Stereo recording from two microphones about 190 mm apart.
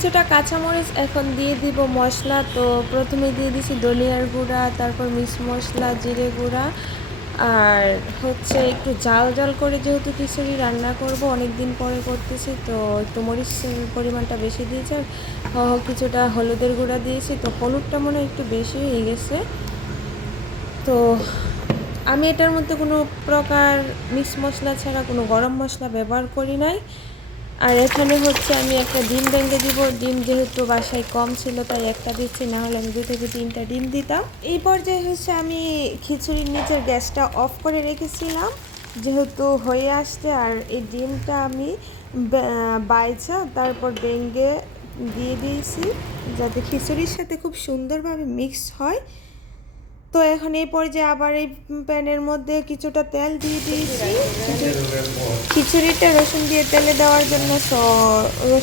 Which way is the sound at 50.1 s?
35° left (ahead or behind).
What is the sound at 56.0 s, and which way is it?
A woman's voice, 35° left (ahead or behind).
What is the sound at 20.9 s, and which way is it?
Speech, 25° left (ahead or behind).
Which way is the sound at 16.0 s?
25° left (ahead or behind).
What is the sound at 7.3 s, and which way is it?
Speech, 25° left (ahead or behind).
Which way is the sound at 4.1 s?
20° left (ahead or behind).